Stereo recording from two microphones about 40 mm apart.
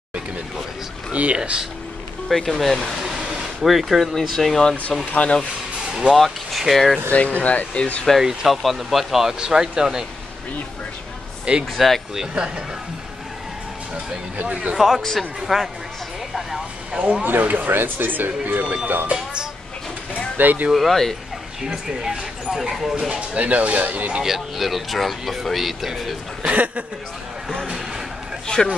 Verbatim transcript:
Break him in, boys. Yes. Break him in. We're currently sitting on some kind of rock chair thing that is very tough on the buttocks, right, Tony? Refreshments. Exactly. Fox in France. Oh, you know, in France they serve beer at McDonald's. They do it right. I know, yeah, you need to get a little drunk before you eat that food. Shouldn't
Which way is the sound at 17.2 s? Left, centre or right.
Right.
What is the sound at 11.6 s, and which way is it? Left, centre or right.
Speech, centre.